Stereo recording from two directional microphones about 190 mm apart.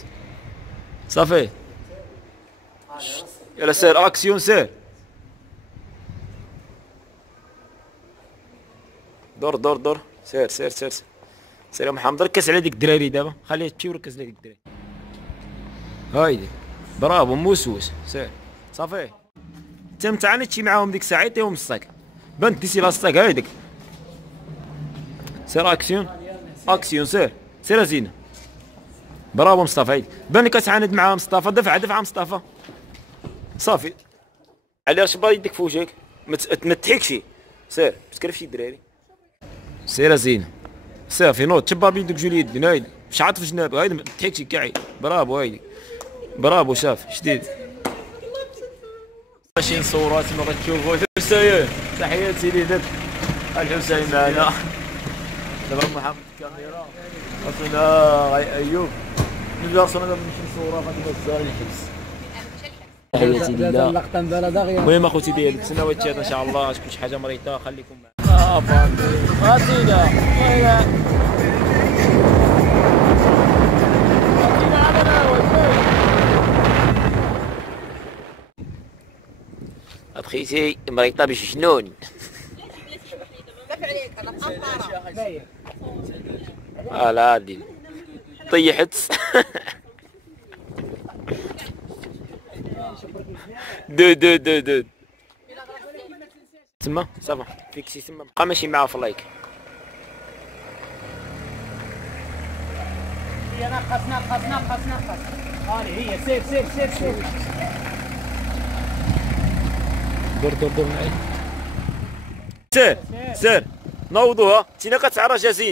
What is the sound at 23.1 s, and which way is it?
A man's voice, 10° right (ahead or behind).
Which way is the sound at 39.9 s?
20° right (ahead or behind).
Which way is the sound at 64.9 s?
40° left (ahead or behind).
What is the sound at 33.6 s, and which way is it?
A man's voice, 15° right (ahead or behind).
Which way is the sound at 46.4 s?
20° right (ahead or behind).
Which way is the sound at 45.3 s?
25° right (ahead or behind).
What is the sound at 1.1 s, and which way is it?
A man's voice, centre (ahead or behind).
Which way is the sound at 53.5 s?
5° left (ahead or behind).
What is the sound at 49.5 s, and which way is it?
Speech, 5° left (ahead or behind).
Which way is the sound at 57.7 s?
10° left (ahead or behind).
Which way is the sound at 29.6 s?
15° right (ahead or behind).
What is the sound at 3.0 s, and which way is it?
A man's voice, 25° right (ahead or behind).